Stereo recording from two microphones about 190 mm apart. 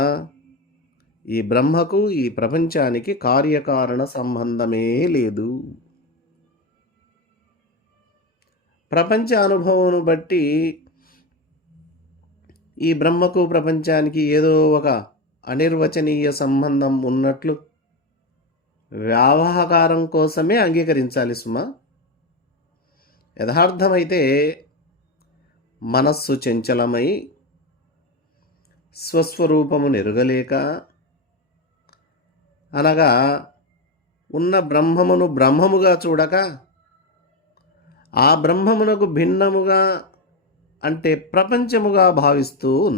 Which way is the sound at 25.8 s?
55° left (ahead or behind).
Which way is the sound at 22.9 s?
50° left (ahead or behind).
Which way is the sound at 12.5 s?
55° left (ahead or behind).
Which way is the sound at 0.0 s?
55° left (ahead or behind).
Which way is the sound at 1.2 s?
55° left (ahead or behind).